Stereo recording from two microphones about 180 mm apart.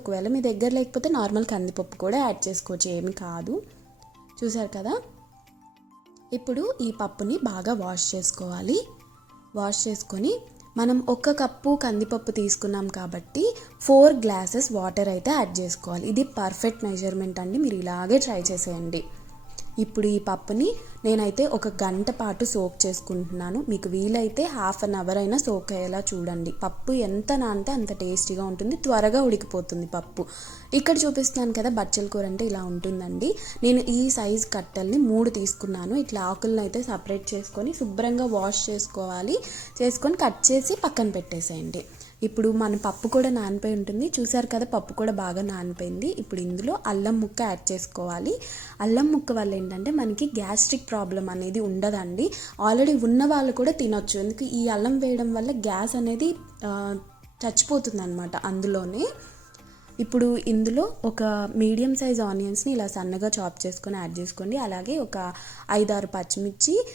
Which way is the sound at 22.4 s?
15° right (ahead or behind).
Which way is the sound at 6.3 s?
20° right (ahead or behind).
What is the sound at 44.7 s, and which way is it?
A woman's voice, 10° right (ahead or behind).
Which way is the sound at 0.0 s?
15° right (ahead or behind).